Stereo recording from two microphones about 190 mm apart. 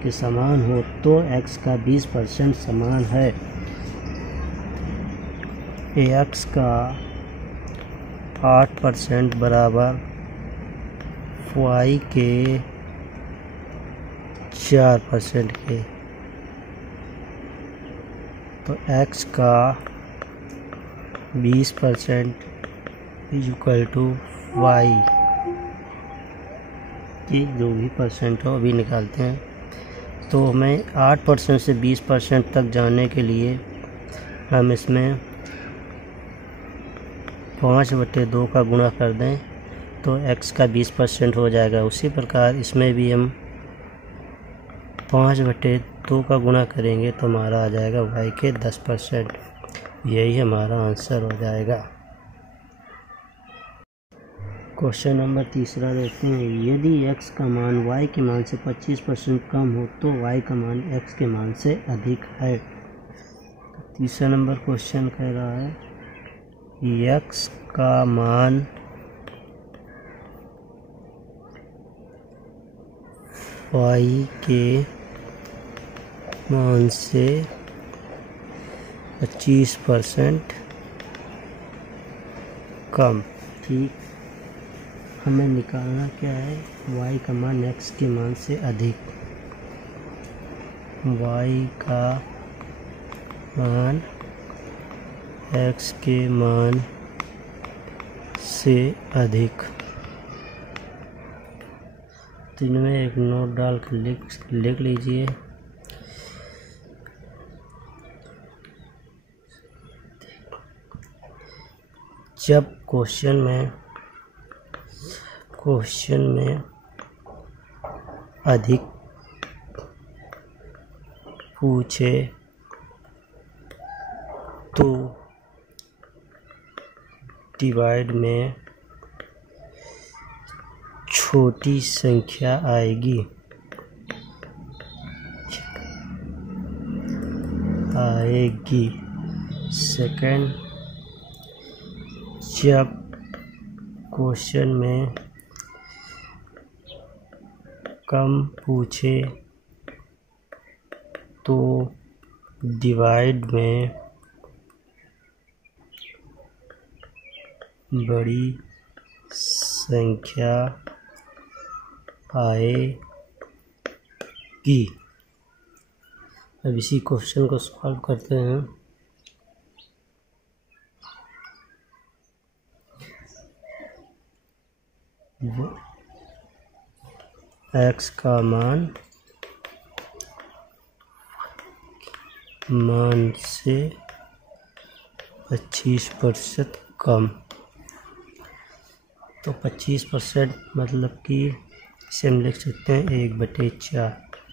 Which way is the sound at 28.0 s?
55° right (ahead or behind).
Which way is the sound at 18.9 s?
55° right (ahead or behind).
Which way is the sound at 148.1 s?
40° right (ahead or behind).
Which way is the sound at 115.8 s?
50° right (ahead or behind).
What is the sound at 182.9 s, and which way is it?
Speech, 50° right (ahead or behind).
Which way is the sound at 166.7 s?
45° right (ahead or behind).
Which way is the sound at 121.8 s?
45° right (ahead or behind).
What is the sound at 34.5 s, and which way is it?
A man's voice, 55° right (ahead or behind).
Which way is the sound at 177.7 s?
55° right (ahead or behind).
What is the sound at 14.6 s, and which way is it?
Speech, 55° right (ahead or behind).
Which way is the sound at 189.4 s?
50° right (ahead or behind).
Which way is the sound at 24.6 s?
55° right (ahead or behind).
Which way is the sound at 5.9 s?
60° right (ahead or behind).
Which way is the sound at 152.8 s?
40° right (ahead or behind).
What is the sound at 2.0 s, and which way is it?
Speech, 55° right (ahead or behind).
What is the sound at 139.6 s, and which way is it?
Speech, 50° right (ahead or behind).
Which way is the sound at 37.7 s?
55° right (ahead or behind).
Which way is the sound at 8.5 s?
55° right (ahead or behind).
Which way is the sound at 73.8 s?
50° right (ahead or behind).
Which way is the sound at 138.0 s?
40° right (ahead or behind).